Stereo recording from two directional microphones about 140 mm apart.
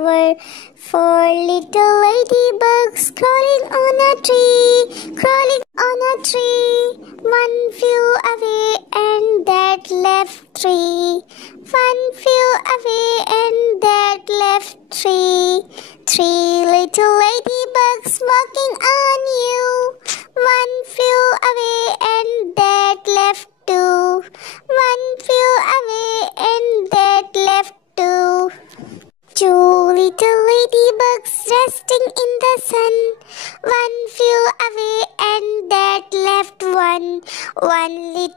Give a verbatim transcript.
Four little ladybugs crawling on a tree, crawling on a tree. One flew away and that left three. One flew away and that left three. Three little ladybugs walking on you. One flew away and that left two. One flew away and that left two. Two little ladybugs resting in the sun. One flew away and that left one. One little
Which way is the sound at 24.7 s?
45° left (ahead or behind).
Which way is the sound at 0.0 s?
35° left (ahead or behind).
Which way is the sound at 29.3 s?
40° left (ahead or behind).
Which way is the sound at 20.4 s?
40° left (ahead or behind).